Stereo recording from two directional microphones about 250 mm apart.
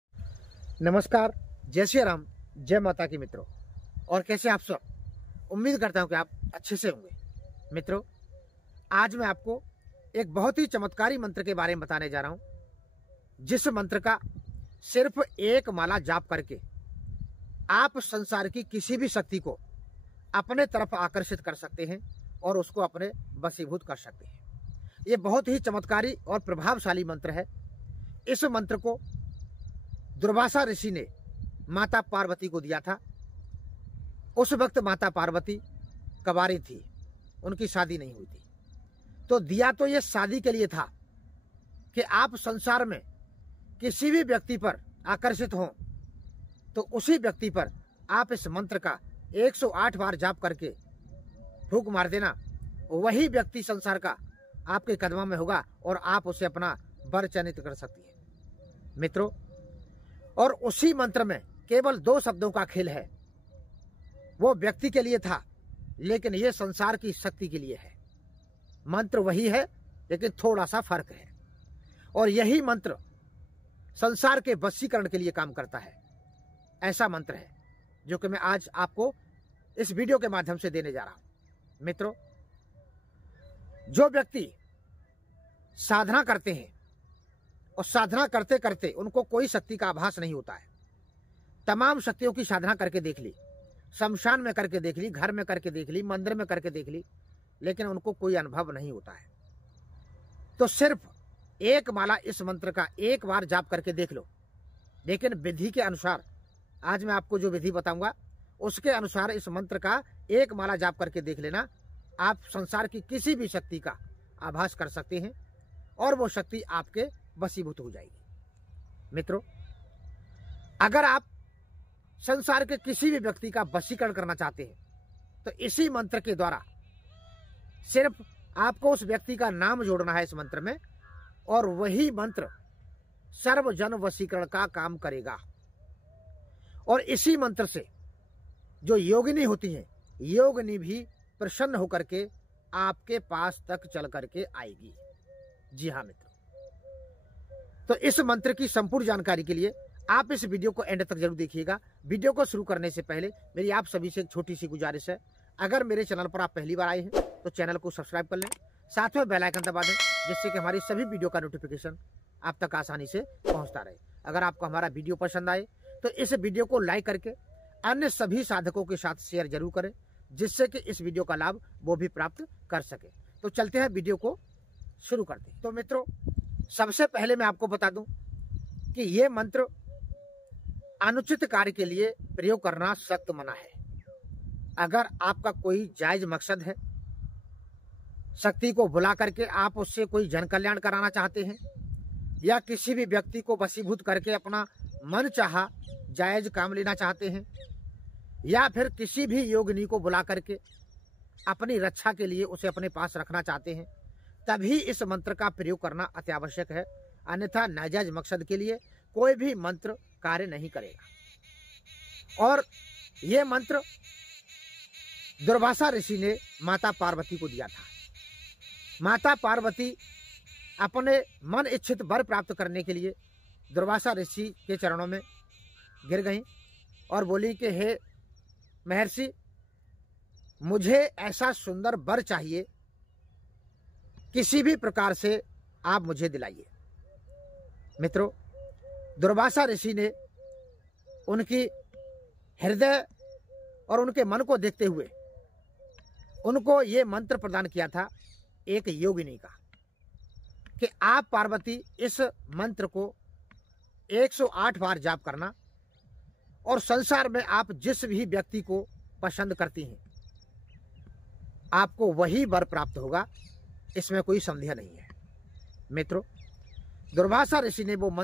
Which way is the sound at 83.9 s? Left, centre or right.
Centre.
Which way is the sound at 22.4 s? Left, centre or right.
Centre.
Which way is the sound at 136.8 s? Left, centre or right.
Centre.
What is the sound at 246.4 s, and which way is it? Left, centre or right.
Speech, centre.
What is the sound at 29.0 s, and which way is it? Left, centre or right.
Chop, left.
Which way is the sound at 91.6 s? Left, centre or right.
Centre.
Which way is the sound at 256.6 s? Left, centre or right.
Centre.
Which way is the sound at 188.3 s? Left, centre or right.
Centre.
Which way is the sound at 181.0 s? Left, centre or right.
Centre.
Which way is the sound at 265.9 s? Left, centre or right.
Centre.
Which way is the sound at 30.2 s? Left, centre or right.
Centre.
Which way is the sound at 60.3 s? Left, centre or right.
Centre.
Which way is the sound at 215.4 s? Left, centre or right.
Centre.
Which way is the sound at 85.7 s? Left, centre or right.
Centre.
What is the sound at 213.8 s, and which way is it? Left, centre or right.
Insect, right.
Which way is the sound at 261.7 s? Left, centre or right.
Centre.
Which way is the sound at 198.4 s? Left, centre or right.
Centre.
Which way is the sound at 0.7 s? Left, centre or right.
Centre.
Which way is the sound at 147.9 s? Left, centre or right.
Centre.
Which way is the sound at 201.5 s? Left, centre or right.
Centre.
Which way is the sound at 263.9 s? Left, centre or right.
Centre.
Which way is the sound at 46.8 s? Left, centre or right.
Centre.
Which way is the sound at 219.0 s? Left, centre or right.
Centre.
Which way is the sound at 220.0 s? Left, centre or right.
Right.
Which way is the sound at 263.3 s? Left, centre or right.
Left.